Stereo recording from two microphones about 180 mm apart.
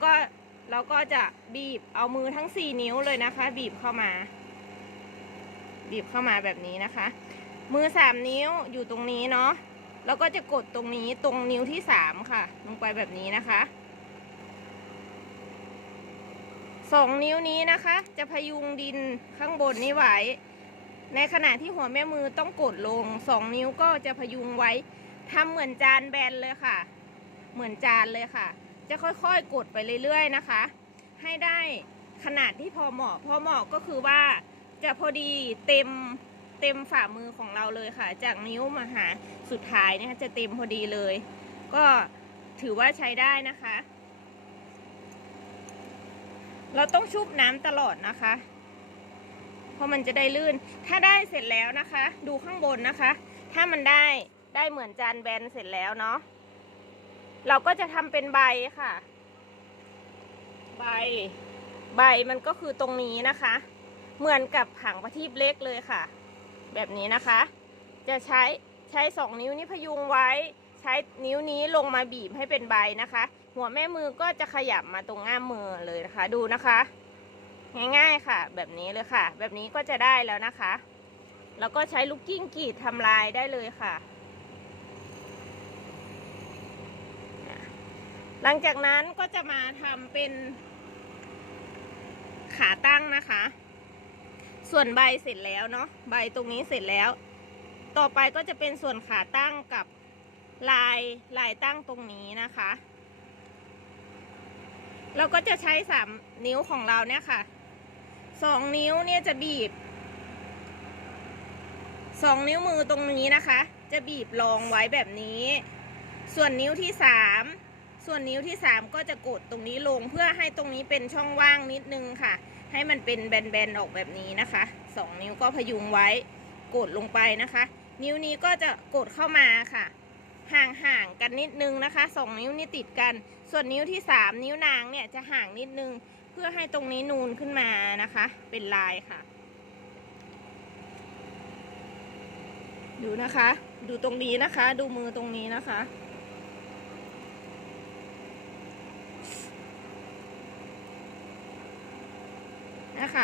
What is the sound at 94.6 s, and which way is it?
A woman's voice, 50° left (ahead or behind).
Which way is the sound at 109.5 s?
50° left (ahead or behind).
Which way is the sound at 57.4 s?
10° left (ahead or behind).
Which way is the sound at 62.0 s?
25° left (ahead or behind).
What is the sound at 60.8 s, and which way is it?
A woman's voice, 35° left (ahead or behind).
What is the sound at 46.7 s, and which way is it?
A woman's voice, 50° left (ahead or behind).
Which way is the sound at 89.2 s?
35° left (ahead or behind).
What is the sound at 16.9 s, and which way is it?
A woman's voice, 55° left (ahead or behind).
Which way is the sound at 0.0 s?
50° left (ahead or behind).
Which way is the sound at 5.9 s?
45° left (ahead or behind).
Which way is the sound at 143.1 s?
35° left (ahead or behind).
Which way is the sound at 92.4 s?
60° left (ahead or behind).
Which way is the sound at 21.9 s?
55° left (ahead or behind).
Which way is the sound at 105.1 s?
50° left (ahead or behind).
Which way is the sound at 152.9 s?
50° left (ahead or behind).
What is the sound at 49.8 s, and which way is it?
A woman's voice, 50° left (ahead or behind).